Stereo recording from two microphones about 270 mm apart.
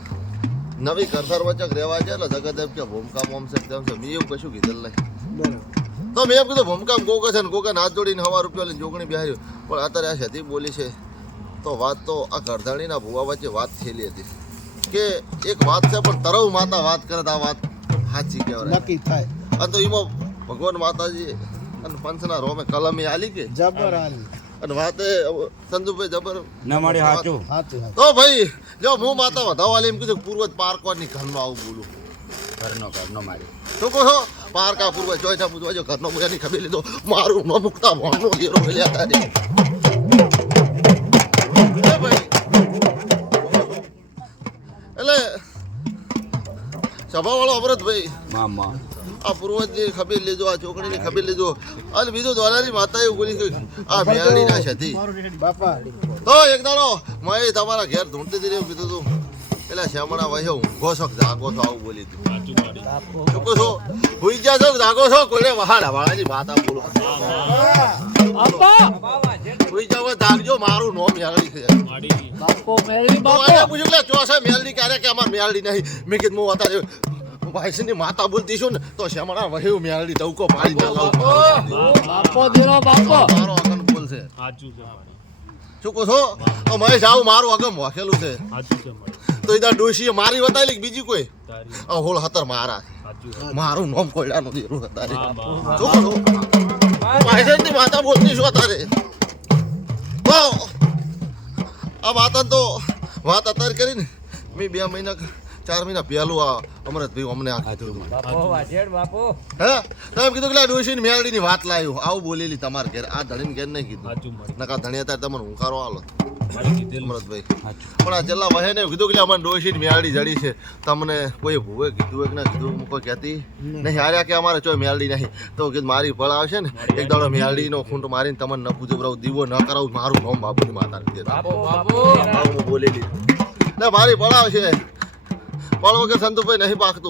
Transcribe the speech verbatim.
નવી કરથર વચ્ચે રહેવા છે એટલે જગત એમ કે ભૂમકામ ઓમ છે તેમ છે મેં એવું કશું કીધેલ નહીં. તો મેં એમ કીધું ભૂમકામ ગોકે છે ને ગોકે હાથ જોડીને હવા રૂપિયા લઈને જોગણી બિહાર્યું. પણ અત્યારે આ સતી બોલી છે તો વાત તો આ ગરધાણીના ભૂવા વચ્ચે વાત થયેલી હતી કે એક વાત છે પણ તરવ માતા વાત કરે તો આ વાત સાચી કહેવાય નક્કી થાય. અને તો એમાં ભગવાન માતાજી અને પંચના રોમે કલમી આલી કે જબર આલી અને વાતે સંજુભાઈ જબર ના મારી હાચું તો ભાઈ જો હું માતા વધાવાલી એમ કીધું પૂર્વજ પારકોની ઘરનો આવું બોલું ઘરનો ઘરનો મારી શું કહો છો પારકા પૂર્વજ જોઈતા પૂછવા જો ઘરનો મુયાની ખબર લીધો મારું ન મુકતા ભણનો ઘેરો મળ્યા તારે એટલે સભાવાળો અમૃતભાઈ મામા આ પૂર્વજની ખબીર લીધો આ છોકરીની ખબીર લીધો અને બીજું દ્વારાની માતા એવું બોલી આ બિહારી ના હતી બાપા તો એક દાડો મેં તમારા ઘેર ઢૂંઢતી હતી એવું કીધું તું પેલા શ્યામણા ભાઈ ઊંઘો છો જાગો છો આવું બોલી તું શું કહો છો હુઈ ગયા છો જાગો છો કોઈને વહાડા વાળાની માતા બોલો હુઈ જાવ જાગજો મારું નોમ મેળવી છે બાપો મેળવી બાપો પૂછ્યું કે ચોસે મેળવી ક્યારે કે અમાર મેળવી નહીં મેં કીધું હું અત્યારે ભાઈની માતા બોલતી છું ને તો શ્યામણા વહી મેળવી ટવકો પાડી ના બાપો દેરો બાપો મારો અગન બોલ છે સાચું છે શું કહો છો તો મહેશ આવું મારું અગમ વાખેલું છે સાચું છે તો ઈદા ડોશીએ મારી બતાવી બીજી કોઈ આ હોળ હતર મારા મારું નામ કોયડાનો દેરું તારે શું કહો ભાઈની માતા બોલતી છું તારે તો આ માતા તો વાત અત્યારે કરીને મેં બે મહિના ચાર મહિના પહેલું આ અમરતભાઈ અમને આ કીધું હે તમે કીધું કે ડોશીની મેળડીની વાત લાવ્યું આવું બોલેલી તમારે ઘેર આ ધણીને ઘેર નહીં કીધું નકા ધણી અત્યારે તમને હુંકારો આલો અમરતભાઈ પણ આ છેલ્લા વહે ને કીધું કે અમારે ડોશીની મેળડી જડી છે તમને કોઈ ભૂવે કીધું કે ના કીધું કોઈ કહેતી નહીં હાર્યા કે અમારે ચોય મેળડી નહીં તો કીધું મારી ફળ આવશે ને એક દાડો મેળડીનો ખૂંટ મારીને તમને ન પૂછો બરાબર દીવો ન કરાવું મારું નામ બાપુની માતા બોલેલી ને મારી ફળ આવશે પણ વગર સંતુભાઈ નહીં પાકતું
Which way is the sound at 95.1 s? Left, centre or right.
Left.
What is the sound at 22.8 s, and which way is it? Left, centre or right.
A man's voice, centre.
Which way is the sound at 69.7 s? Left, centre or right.
Centre.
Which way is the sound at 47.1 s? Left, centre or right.
Centre.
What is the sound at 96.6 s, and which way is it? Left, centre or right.
Music, centre.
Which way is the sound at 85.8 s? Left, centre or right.
Centre.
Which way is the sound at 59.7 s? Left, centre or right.
Centre.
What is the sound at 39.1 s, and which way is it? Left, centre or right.
Speech, centre.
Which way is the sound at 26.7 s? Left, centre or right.
Right.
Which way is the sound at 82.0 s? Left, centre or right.
Left.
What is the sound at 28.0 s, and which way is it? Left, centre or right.
A man's voice, centre.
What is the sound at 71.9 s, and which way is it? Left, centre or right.
Music, centre.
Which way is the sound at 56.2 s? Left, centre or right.
Centre.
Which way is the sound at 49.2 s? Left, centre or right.
Centre.